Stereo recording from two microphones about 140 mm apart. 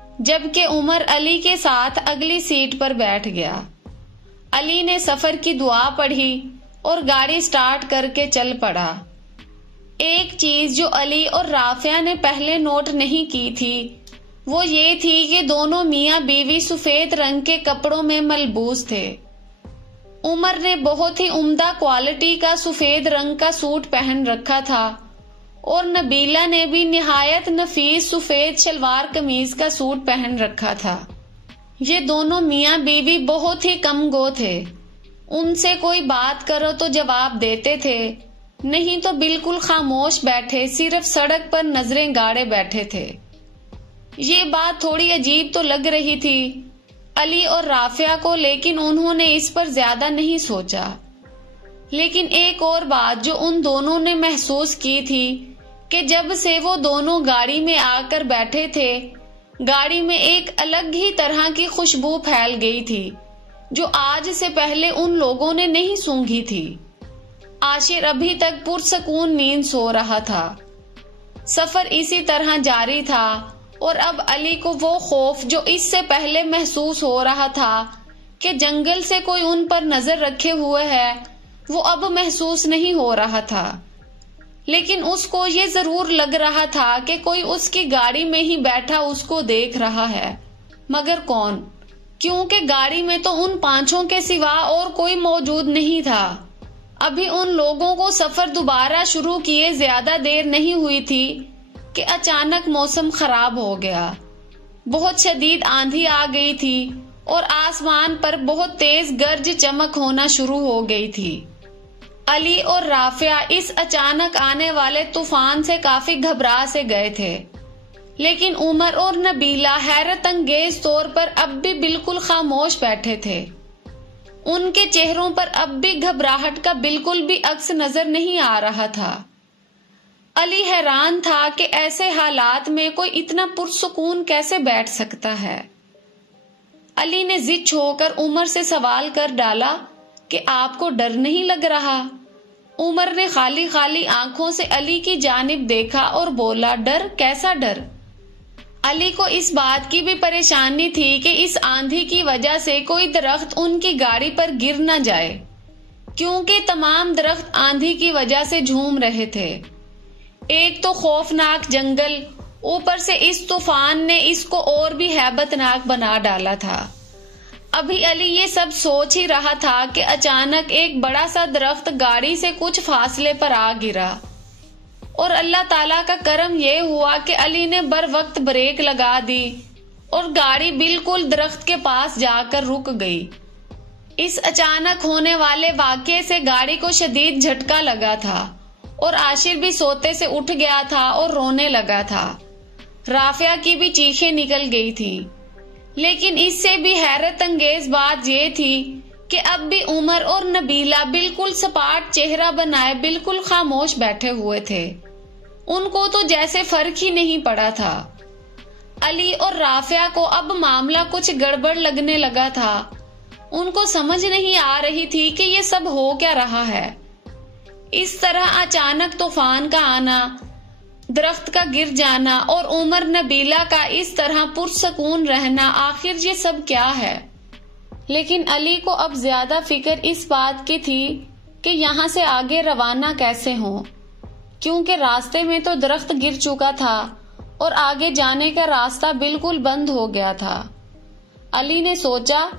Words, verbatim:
जबकि उमर अली के साथ अगली सीट पर बैठ गया। अली ने सफर की दुआ पढ़ी और गाड़ी स्टार्ट करके चल पड़ा। एक चीज जो अली और राफिया ने पहले नोट नहीं की थी वो ये थी कि दोनों मियां बीवी सफेद रंग के कपड़ों में मलबूस थे। उमर ने बहुत ही उम्दा क्वालिटी का सफेद रंग का सूट पहन रखा था और नबीला ने भी निहायत नफीस सफेद शलवार कमीज का सूट पहन रखा था। ये दोनों मियां बीवी बहुत ही कम गो थे। उनसे कोई बात करो तो जवाब देते थे, नहीं तो बिल्कुल खामोश बैठे सिर्फ सड़क पर नजरें गाड़े बैठे थे। ये बात थोड़ी अजीब तो लग रही थी अली और राफिया को, लेकिन उन्होंने इस पर ज्यादा नहीं सोचा। लेकिन एक और बात जो उन दोनों ने महसूस की थी कि जब से वो दोनों गाड़ी में आकर बैठे थे, गाड़ी में एक अलग ही तरह की खुशबू फैल गई थी जो आज से पहले उन लोगों ने नहीं सूंघी थी। आशिर अभी तक पुरसकून नींद सो रहा था। सफर इसी तरह जारी था और अब अली को वो खौफ जो इससे पहले महसूस हो रहा था कि जंगल से कोई उन पर नजर रखे हुए है, वो अब महसूस नहीं हो रहा था। लेकिन उसको ये जरूर लग रहा था कि कोई उसकी गाड़ी में ही बैठा उसको देख रहा है, मगर कौन? क्योंकि गाड़ी में तो उन पांचों के सिवा और कोई मौजूद नहीं था। अभी उन लोगों को सफर दोबारा शुरू किए ज्यादा देर नहीं हुई थी कि अचानक मौसम खराब हो गया। बहुत शदीद आंधी आ गई थी और आसमान पर बहुत तेज गर्ज चमक होना शुरू हो गई थी। अली और राफिया इस अचानक आने वाले तूफान से काफी घबरा से गए थे, लेकिन उमर और नबीला हैरत अंगेज तौर पर अब भी बिल्कुल खामोश बैठे थे। उनके चेहरों पर अब भी घबराहट का बिल्कुल भी अक्स नजर नहीं आ रहा था। अली हैरान था कि ऐसे हालात में कोई इतना पुरसुकून कैसे बैठ सकता है। अली ने जिद होकर उमर से सवाल कर डाला कि आपको डर नहीं लग रहा? उमर ने खाली खाली आंखों से अली की जानिब देखा और बोला, डर? कैसा डर? अली को इस बात की भी परेशानी थी कि इस आंधी की वजह से कोई दरख्त उनकी गाड़ी पर गिर न जाए, क्योंकि तमाम दरख्त आंधी की वजह से झूम रहे थे। एक तो खौफनाक जंगल, ऊपर से इस तूफान ने इसको और भी हैबतनाक बना डाला था। अभी अली ये सब सोच ही रहा था कि अचानक एक बड़ा सा दरख्त गाड़ी से कुछ फासले पर आ गिरा और अल्लाह ताला का करम यह हुआ कि अली ने बर वक्त ब्रेक लगा दी और गाड़ी बिल्कुल दरख्त के पास जाकर रुक गई। इस अचानक होने वाले वाकये से गाड़ी को शदीद झटका लगा था और आशिर भी सोते से उठ गया था और रोने लगा था। राफिया की भी चीखें निकल गई थी। लेकिन इससे भी हैरत अंगेज बात यह थी कि अब भी उमर और नबीला बिल्कुल सपाट चेहरा बनाए बिल्कुल खामोश बैठे हुए थे। उनको तो जैसे फर्क ही नहीं पड़ा था। अली और राफिया को अब मामला कुछ गड़बड़ लगने लगा था। उनको समझ नहीं आ रही थी कि ये सब हो क्या रहा है। इस तरह अचानक तूफान का आना, दरख्त का गिर जाना और उमर नबीला का इस तरह पुरसकून रहना, आखिर ये सब क्या है? लेकिन अली को अब ज्यादा फिक्र इस बात की थी कि यहाँ से आगे रवाना कैसे हों, क्योंकि रास्ते में तो दरख्त गिर चुका था और आगे जाने का रास्ता बिल्कुल बंद हो गया था। अली ने सोचा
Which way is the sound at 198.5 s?
45° right (ahead or behind).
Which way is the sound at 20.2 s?
35° right (ahead or behind).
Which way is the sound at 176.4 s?
40° right (ahead or behind).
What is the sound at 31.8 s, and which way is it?
A woman's voice, 35° right (ahead or behind).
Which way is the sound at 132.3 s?
40° right (ahead or behind).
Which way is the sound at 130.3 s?
40° right (ahead or behind).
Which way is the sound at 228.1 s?
30° right (ahead or behind).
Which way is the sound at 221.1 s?
45° right (ahead or behind).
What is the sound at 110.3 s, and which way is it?
A woman's voice, 40° right (ahead or behind).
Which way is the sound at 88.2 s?
40° right (ahead or behind).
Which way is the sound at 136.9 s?
45° right (ahead or behind).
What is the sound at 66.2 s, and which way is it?
A woman's voice, 40° right (ahead or behind).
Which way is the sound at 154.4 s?
40° right (ahead or behind).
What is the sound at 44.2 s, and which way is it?
A woman's voice, 40° right (ahead or behind).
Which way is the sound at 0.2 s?
40° right (ahead or behind).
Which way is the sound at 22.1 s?
40° right (ahead or behind).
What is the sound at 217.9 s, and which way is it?
A woman's voice, 45° right (ahead or behind).